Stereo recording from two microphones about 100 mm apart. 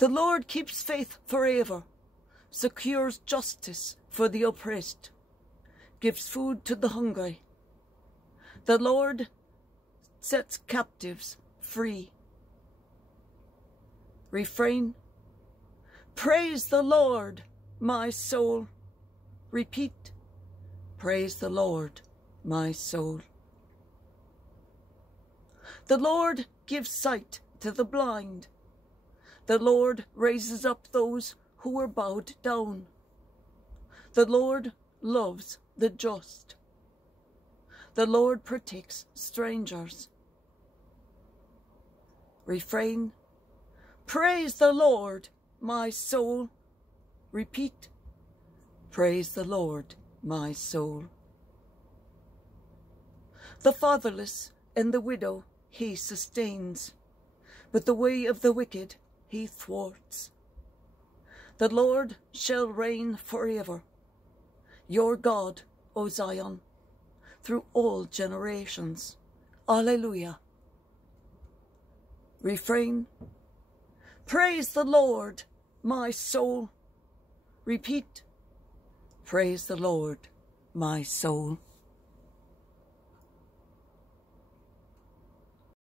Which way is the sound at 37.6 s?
5° left (ahead or behind).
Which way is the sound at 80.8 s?
15° left (ahead or behind).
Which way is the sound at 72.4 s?
20° left (ahead or behind).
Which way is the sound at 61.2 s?
10° left (ahead or behind).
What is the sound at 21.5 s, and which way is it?
Speech, centre (ahead or behind).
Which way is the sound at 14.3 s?
5° left (ahead or behind).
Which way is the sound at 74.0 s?
Centre (ahead or behind).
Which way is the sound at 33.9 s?
5° left (ahead or behind).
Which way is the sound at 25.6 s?
5° left (ahead or behind).